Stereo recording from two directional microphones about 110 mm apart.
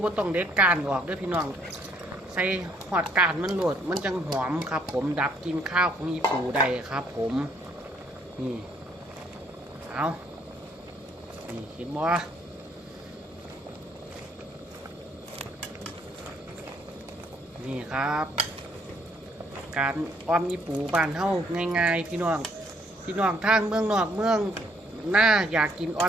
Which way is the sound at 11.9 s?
10° right (ahead or behind).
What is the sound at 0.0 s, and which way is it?
Speech, 15° right (ahead or behind).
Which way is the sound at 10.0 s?
10° right (ahead or behind).